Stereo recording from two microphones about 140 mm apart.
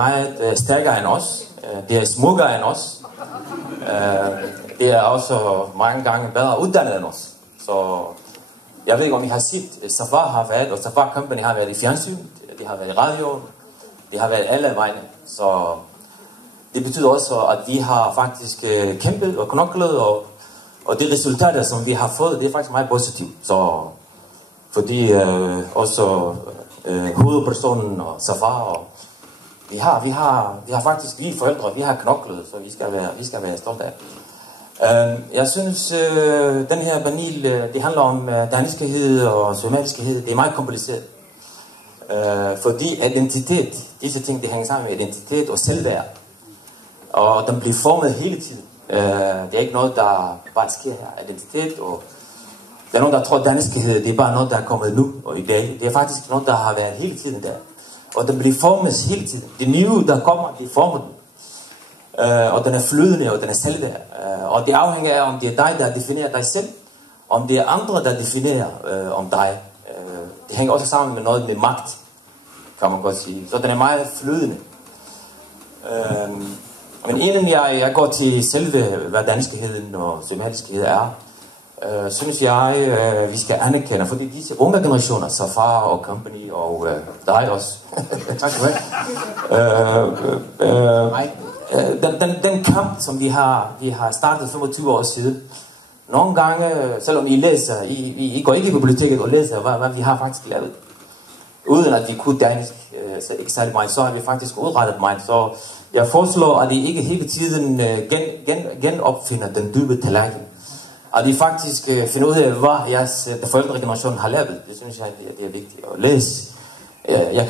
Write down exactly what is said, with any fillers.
meget stærkere end os. Det er smukkere end os. Det er også mange gange bedre uddannet end os. Så jeg ved ikke, om I har set, Safar har været, og Safar Company har været i fjernsyn, de har været i radio, de har været alle vegne. Så det betyder også, at vi har faktisk kæmpet og knoklet, og, og de resultater, som vi har fået, det er faktisk meget positivt. Så fordi øh, også øh, hovedpersonen og Safar, og vi har, vi har, vi har faktisk, vi forældre, vi har knoklet, så vi skal være, vi skal være stolte af. Uh, jeg synes, uh, den her panel, uh, det handler om uh, danskhed og somaliskhed. Det er meget kompliceret. Uh, fordi identitet, disse ting, det hænger sammen med identitet og selvværd. Og den bliver formet hele tiden. Uh, det er ikke noget, der bare sker her. Identitet og... Der er nogen, der tror, at danskhed, det er bare noget, der er kommet nu og i dag. Det er faktisk noget, der har været hele tiden der. Og den bliver formet hele tiden. Det nye, der kommer, det former den. Uh, og den er flydende, og den er selvværd. Uh, og det afhænger af, om det er dig, der definerer dig selv, om det er andre, der definerer uh, om dig. Uh, det hænger også sammen med noget med magt, kan man godt sige. Så den er meget flydende. Uh, men inden jeg, jeg går til selve, hvad danskheden og somaliskhed er, uh, synes jeg, uh, vi skal anerkende, fordi disse unge generationer, Safar og Company og uh, dig også. Tak skal du have. Uh, uh, Den, den, den kamp, som vi har, vi har startet femogtyve år siden, nogle gange, selvom I læser, I, I, I går ikke i biblioteket og læser, hvad, hvad vi har faktisk lavet, uden at vi kunne dansk, så ikke særlig meget, så har vi faktisk udrettet meget. Så jeg foreslår, at I ikke hele tiden gen, gen, genopfinder den dybe tallerken. At I faktisk finder ud af, hvad jeres forældregeneration har lavet. Det synes jeg, det er, det er vigtigt at læse. Jeg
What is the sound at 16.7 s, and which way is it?
Speech, 25° right (ahead or behind).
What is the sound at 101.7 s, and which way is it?
A man's voice, 20° right (ahead or behind).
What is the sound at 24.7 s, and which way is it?
Speech, 30° right (ahead or behind).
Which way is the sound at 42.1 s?
35° right (ahead or behind).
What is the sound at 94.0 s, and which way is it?
A man's voice, 35° right (ahead or behind).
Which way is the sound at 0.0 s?
30° right (ahead or behind).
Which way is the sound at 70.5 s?
25° right (ahead or behind).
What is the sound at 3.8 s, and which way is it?
Speech, 30° right (ahead or behind).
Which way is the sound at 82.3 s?
30° right (ahead or behind).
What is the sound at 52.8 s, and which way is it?
A man's voice, 25° right (ahead or behind).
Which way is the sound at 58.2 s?
25° right (ahead or behind).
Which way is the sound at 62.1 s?
25° right (ahead or behind).